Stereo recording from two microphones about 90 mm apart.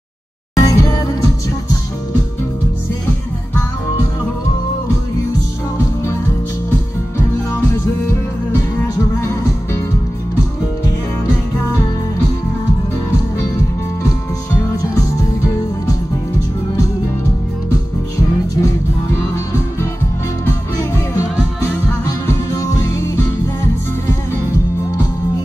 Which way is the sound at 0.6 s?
40° left (ahead or behind).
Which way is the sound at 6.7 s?
25° left (ahead or behind).